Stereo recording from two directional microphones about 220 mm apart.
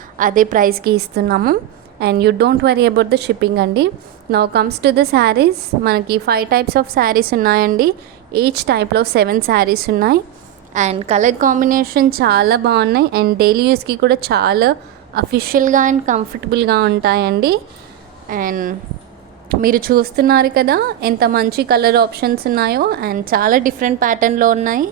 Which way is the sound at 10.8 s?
30° right (ahead or behind).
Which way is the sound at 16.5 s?
45° right (ahead or behind).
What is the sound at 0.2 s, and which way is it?
A woman's voice, 35° right (ahead or behind).